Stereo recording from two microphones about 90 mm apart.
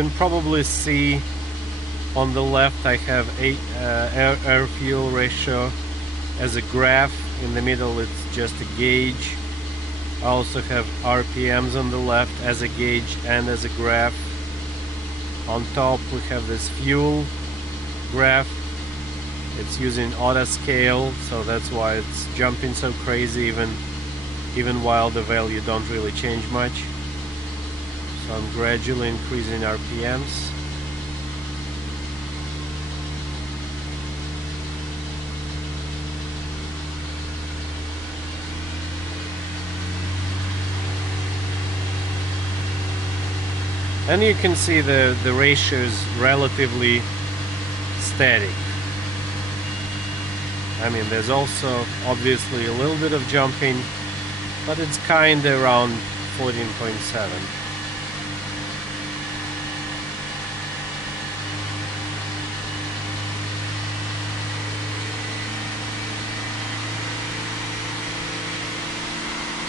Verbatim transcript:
You can probably see on the left I have a uh, air, air fuel ratio as a graph. In the middle it's just a gauge. I also have R P Ms on the left as a gauge and as a graph. On top we have this fuel graph. It's using auto scale, so that's why it's jumping so crazy even even while the value don't really change much. So I'm gradually increasing R P Ms. And you can see the, the ratio is relatively static. I mean, there's also obviously a little bit of jumping, but it's kind of around fourteen point seven.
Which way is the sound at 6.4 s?
30° right (ahead or behind).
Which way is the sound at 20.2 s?
35° right (ahead or behind).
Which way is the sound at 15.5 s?
35° right (ahead or behind).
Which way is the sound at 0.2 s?
35° right (ahead or behind).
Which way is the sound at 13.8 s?
30° right (ahead or behind).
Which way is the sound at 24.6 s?
35° right (ahead or behind).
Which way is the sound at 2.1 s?
25° right (ahead or behind).